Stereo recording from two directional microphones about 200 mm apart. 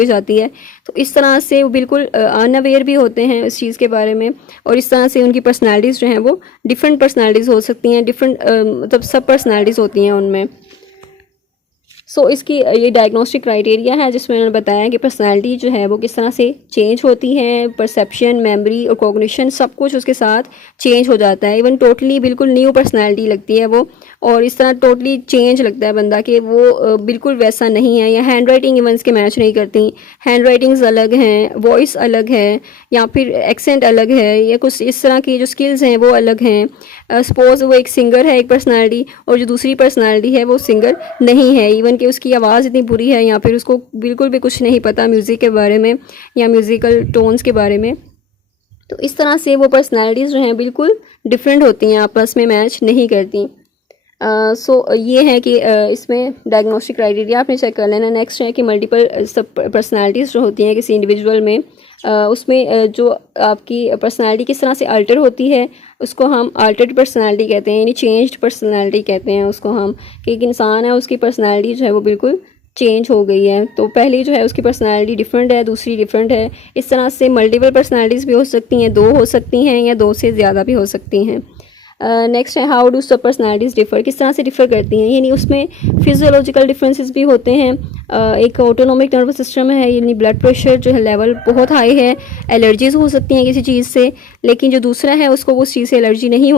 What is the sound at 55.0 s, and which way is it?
A woman's voice, 45° left (ahead or behind).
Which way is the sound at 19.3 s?
40° left (ahead or behind).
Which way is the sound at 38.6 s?
45° left (ahead or behind).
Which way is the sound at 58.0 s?
20° left (ahead or behind).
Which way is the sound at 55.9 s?
20° left (ahead or behind).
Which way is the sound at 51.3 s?
45° left (ahead or behind).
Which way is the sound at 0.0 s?
40° left (ahead or behind).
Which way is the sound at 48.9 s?
25° left (ahead or behind).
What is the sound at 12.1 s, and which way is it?
A woman's voice, 20° left (ahead or behind).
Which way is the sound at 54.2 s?
15° left (ahead or behind).